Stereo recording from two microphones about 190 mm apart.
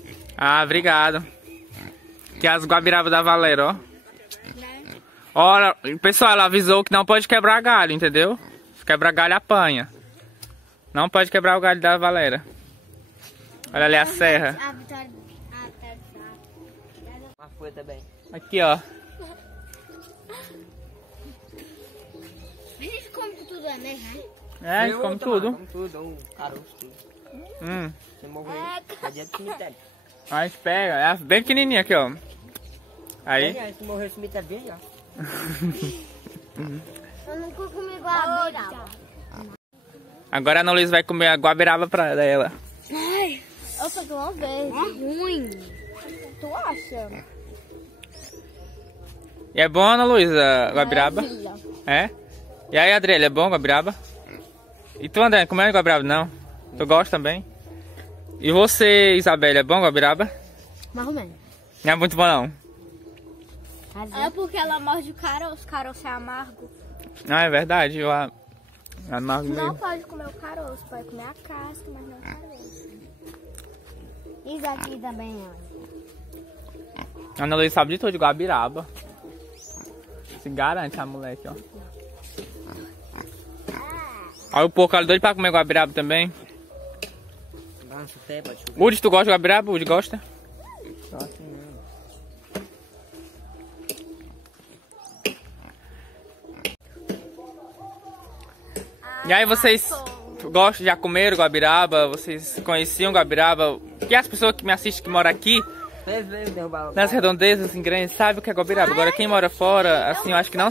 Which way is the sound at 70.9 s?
20° left (ahead or behind).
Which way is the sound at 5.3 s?
10° left (ahead or behind).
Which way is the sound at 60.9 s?
25° left (ahead or behind).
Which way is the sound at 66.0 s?
15° left (ahead or behind).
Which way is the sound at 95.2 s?
50° left (ahead or behind).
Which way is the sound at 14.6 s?
70° left (ahead or behind).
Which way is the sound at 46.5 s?
15° left (ahead or behind).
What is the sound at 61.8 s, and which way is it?
Speech, centre (ahead or behind).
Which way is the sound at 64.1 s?
30° right (ahead or behind).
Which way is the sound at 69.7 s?
5° right (ahead or behind).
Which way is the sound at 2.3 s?
10° left (ahead or behind).